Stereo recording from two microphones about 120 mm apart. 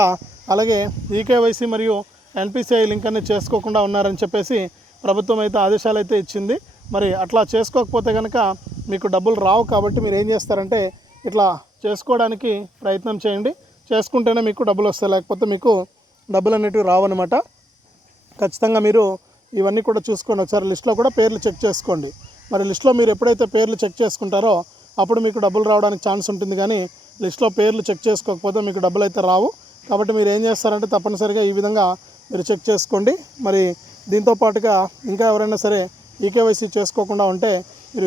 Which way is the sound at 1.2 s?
50° right (ahead or behind).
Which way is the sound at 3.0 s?
55° right (ahead or behind).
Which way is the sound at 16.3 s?
15° right (ahead or behind).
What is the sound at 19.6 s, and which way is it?
Speech, 30° right (ahead or behind).